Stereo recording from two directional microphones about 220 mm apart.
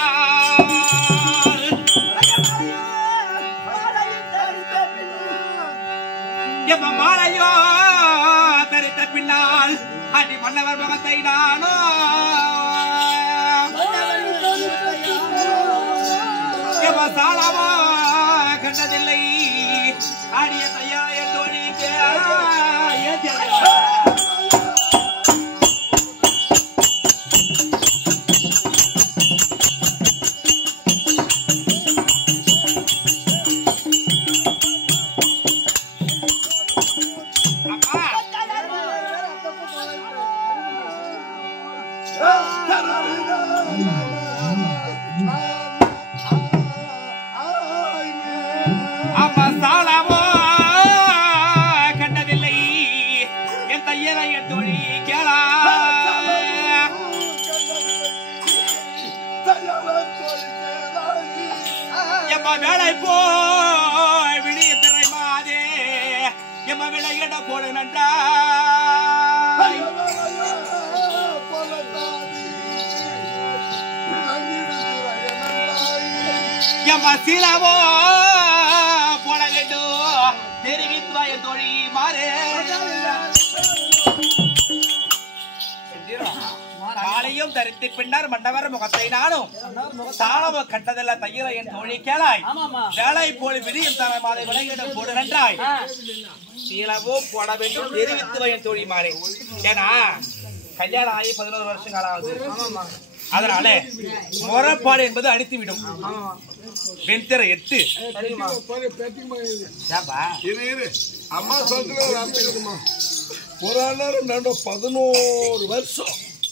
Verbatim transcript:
மாலையோ தரித்த பின்னால் அடி மன்னவர் முகத்தை நானோ சாலாவோ கண்டதில்லை ஆடிய தையா என் தோழிக்கு வேலை போய் விழிய திரை மாதே எம்ம விளையிட போல நன்றா எம்ம சீலவோ போட வேண்டும் தெரிவித்துவாய தோழி மாறே மாலையும் தரித்து பின்னர் மன்னவர் முகத்தை நானும் சாலவோ கண்டதில்ல தையில என் தோழி கேளாய் வேலை போல் விதியும் தர மாலை விளையிடம் போடு நன்றாய் சீலவோ போட வேண்டும் தெரிவித்து என் தோழி மாறே ஏன்னா கல்யாணம் ஆகி பதினோரு வருஷம் காலாவது அதனால முறைப்பாடு என்பது அடித்துவிடும் வெண்திரை எட்டு அம்மா சொல்லுமா ஒரு பதினோரு வருஷம்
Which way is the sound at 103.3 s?
10° left (ahead or behind).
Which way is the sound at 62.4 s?
Centre (ahead or behind).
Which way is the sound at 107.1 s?
10° left (ahead or behind).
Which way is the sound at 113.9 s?
5° left (ahead or behind).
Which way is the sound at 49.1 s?
5° left (ahead or behind).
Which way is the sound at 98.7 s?
20° left (ahead or behind).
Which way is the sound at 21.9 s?
10° left (ahead or behind).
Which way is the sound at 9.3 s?
10° left (ahead or behind).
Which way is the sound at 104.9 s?
20° left (ahead or behind).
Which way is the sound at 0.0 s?
5° left (ahead or behind).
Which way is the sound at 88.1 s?
15° left (ahead or behind).